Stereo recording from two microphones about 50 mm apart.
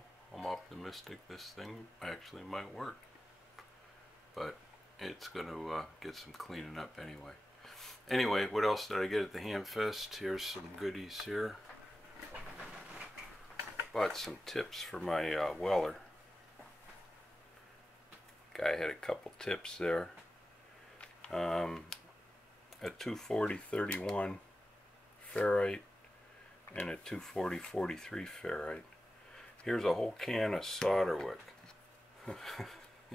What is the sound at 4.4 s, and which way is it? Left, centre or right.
Speech, centre.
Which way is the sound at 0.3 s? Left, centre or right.
Centre.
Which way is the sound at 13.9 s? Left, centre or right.
Centre.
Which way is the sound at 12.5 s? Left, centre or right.
Centre.